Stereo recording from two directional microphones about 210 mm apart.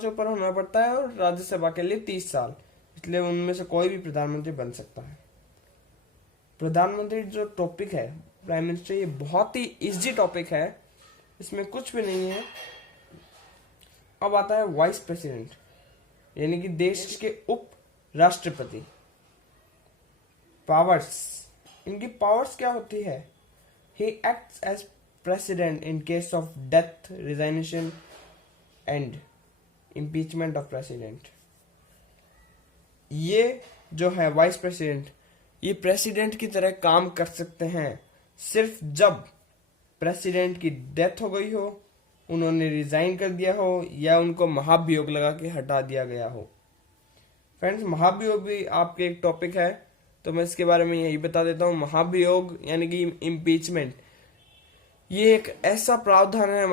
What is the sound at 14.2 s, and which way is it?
Speech, 40° left (ahead or behind).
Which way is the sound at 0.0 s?
40° left (ahead or behind).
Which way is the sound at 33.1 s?
35° left (ahead or behind).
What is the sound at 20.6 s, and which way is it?
Speech, 40° left (ahead or behind).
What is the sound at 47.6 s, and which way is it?
Speech, 40° left (ahead or behind).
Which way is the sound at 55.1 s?
40° left (ahead or behind).